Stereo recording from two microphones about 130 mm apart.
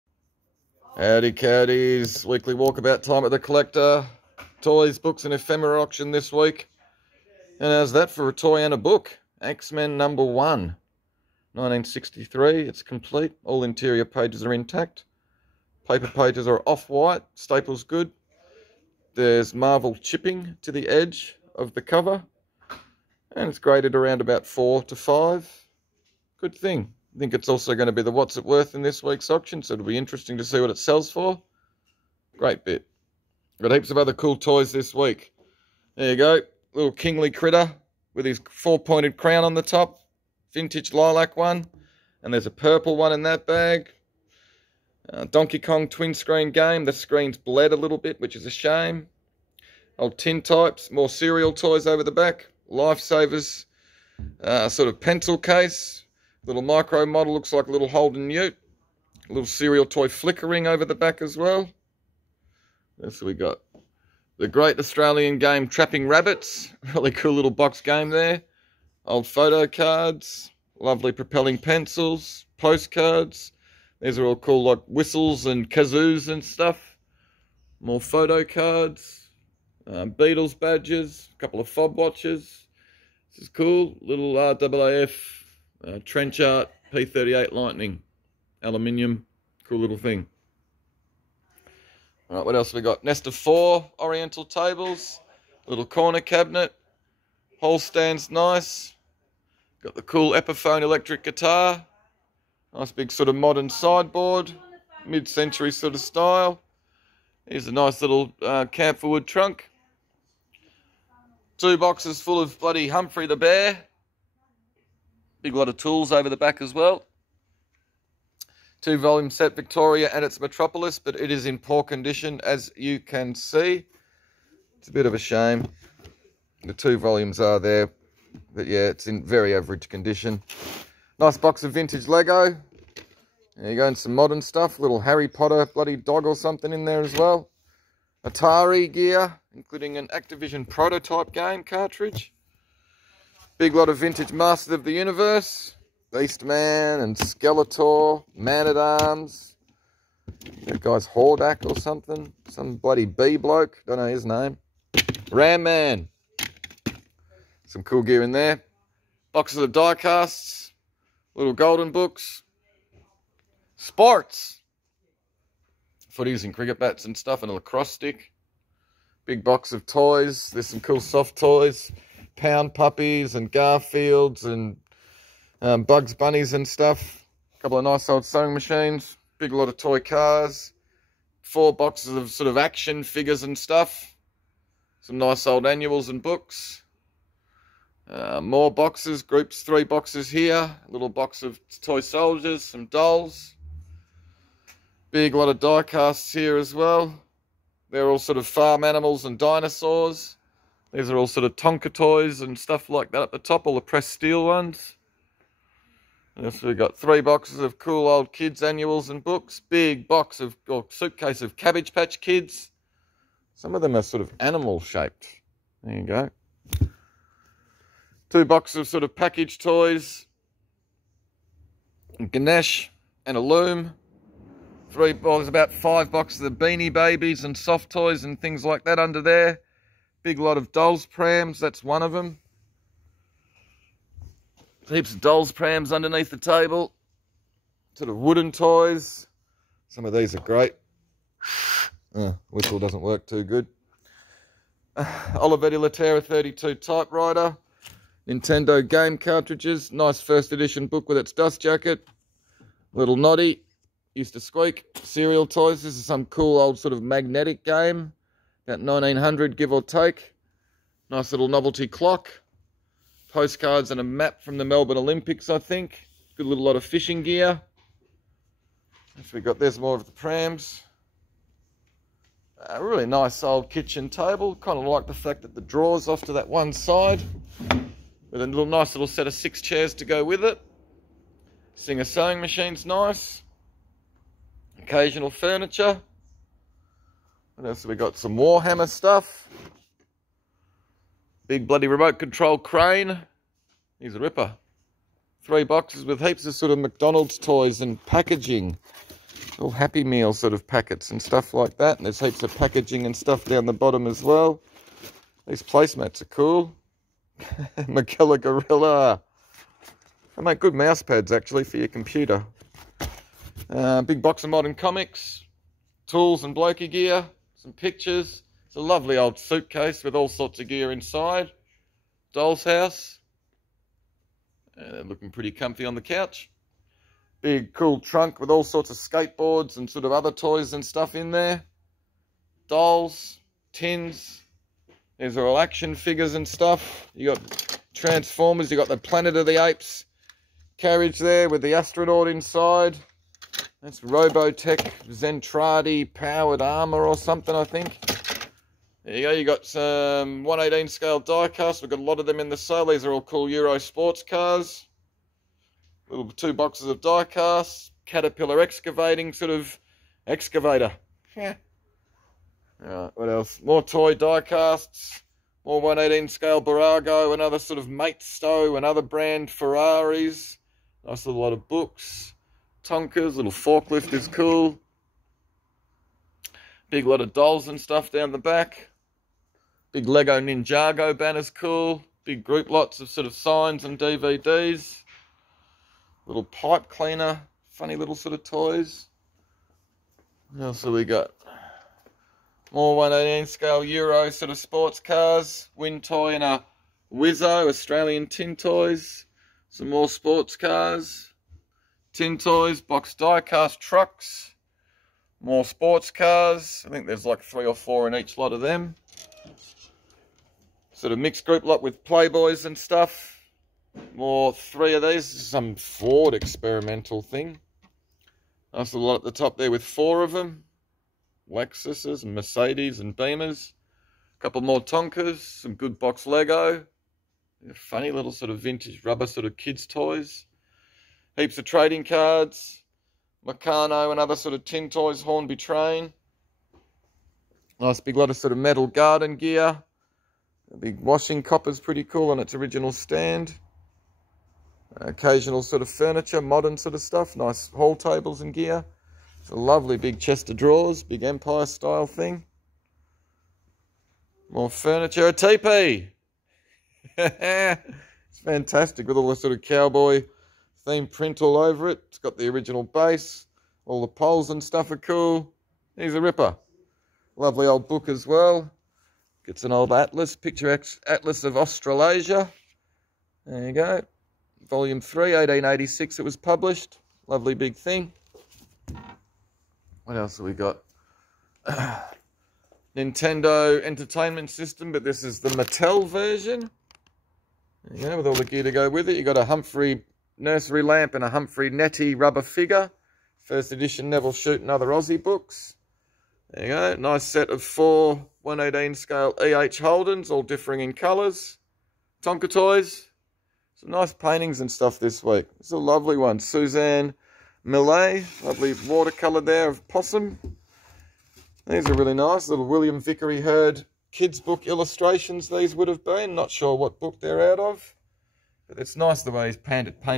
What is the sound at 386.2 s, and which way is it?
Speech, 15° right (ahead or behind).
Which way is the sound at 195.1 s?
10° right (ahead or behind).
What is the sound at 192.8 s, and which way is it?
Speech, centre (ahead or behind).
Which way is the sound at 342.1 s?
30° right (ahead or behind).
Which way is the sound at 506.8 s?
10° right (ahead or behind).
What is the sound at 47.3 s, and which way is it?
Speech, 15° left (ahead or behind).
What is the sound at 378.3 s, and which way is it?
Speech, 15° right (ahead or behind).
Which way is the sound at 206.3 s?
20° left (ahead or behind).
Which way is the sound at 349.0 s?
5° right (ahead or behind).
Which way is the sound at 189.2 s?
5° left (ahead or behind).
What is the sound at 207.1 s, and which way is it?
Speech, centre (ahead or behind).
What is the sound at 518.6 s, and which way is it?
Speech, 20° right (ahead or behind).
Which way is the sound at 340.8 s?
35° right (ahead or behind).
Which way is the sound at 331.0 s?
30° right (ahead or behind).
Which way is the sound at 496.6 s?
5° right (ahead or behind).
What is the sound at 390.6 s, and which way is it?
Speech, 35° right (ahead or behind).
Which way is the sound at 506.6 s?
35° right (ahead or behind).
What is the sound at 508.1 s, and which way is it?
Speech, 15° right (ahead or behind).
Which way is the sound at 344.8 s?
20° right (ahead or behind).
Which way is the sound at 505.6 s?
25° right (ahead or behind).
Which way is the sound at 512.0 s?
20° right (ahead or behind).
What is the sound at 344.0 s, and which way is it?
Speech, 30° right (ahead or behind).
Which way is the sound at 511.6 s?
5° right (ahead or behind).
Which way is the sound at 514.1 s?
55° right (ahead or behind).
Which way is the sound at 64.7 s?
15° left (ahead or behind).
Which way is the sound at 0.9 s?
15° left (ahead or behind).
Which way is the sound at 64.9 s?
Centre (ahead or behind).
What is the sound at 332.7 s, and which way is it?
Speech, 5° right (ahead or behind).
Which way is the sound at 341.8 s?
15° right (ahead or behind).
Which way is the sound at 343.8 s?
20° right (ahead or behind).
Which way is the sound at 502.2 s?
5° left (ahead or behind).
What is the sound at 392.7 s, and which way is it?
Speech, 20° right (ahead or behind).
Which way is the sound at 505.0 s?
60° right (ahead or behind).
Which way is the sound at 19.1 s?
35° left (ahead or behind).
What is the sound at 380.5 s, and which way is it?
Speech, 15° right (ahead or behind).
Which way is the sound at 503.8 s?
10° right (ahead or behind).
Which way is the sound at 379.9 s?
40° right (ahead or behind).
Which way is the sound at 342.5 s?
35° right (ahead or behind).